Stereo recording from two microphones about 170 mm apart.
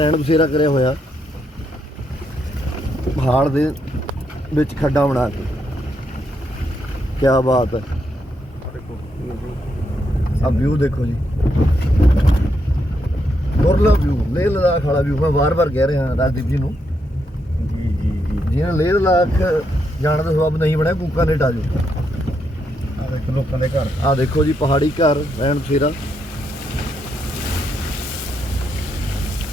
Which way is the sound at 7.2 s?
20° left (ahead or behind).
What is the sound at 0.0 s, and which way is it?
Speech, 35° left (ahead or behind).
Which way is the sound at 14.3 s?
10° left (ahead or behind).